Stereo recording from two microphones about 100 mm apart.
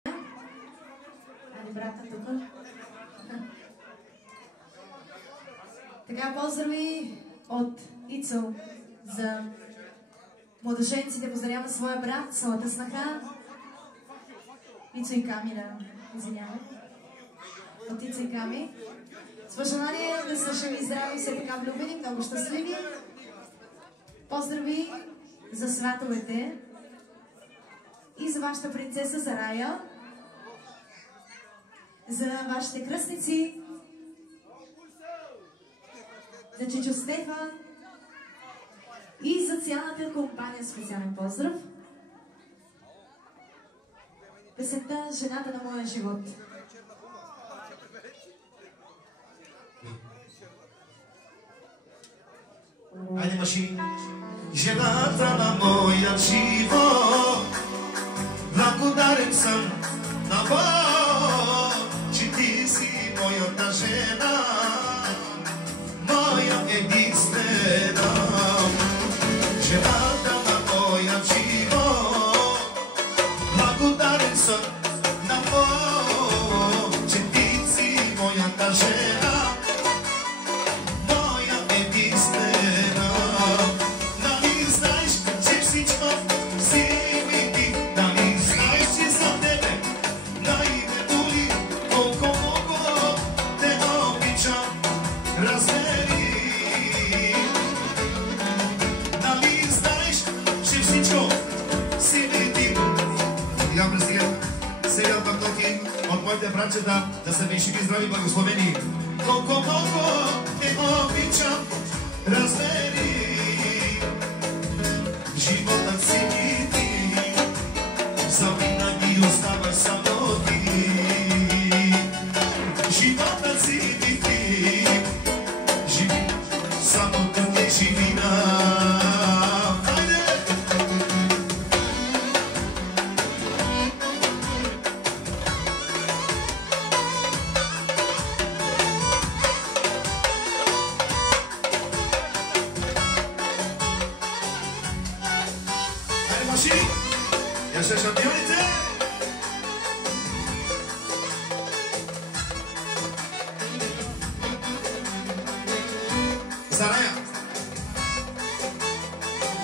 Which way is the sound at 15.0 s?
35° left (ahead or behind).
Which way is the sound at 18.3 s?
30° left (ahead or behind).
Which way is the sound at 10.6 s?
35° left (ahead or behind).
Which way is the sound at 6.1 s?
35° left (ahead or behind).